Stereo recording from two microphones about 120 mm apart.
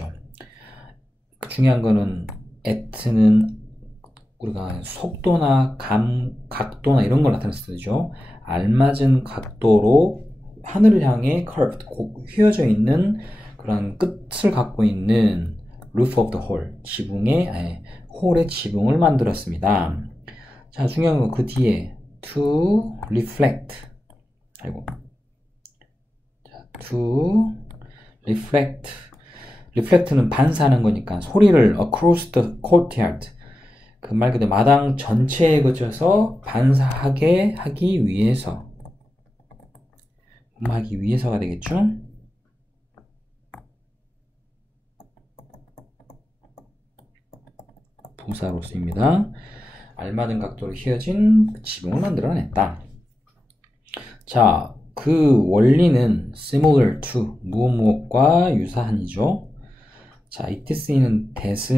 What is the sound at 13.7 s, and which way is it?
Speech, centre (ahead or behind).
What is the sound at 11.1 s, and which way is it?
Speech, 15° right (ahead or behind).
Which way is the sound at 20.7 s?
10° right (ahead or behind).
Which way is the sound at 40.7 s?
10° right (ahead or behind).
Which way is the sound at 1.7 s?
5° right (ahead or behind).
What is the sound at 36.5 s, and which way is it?
Speech, 15° right (ahead or behind).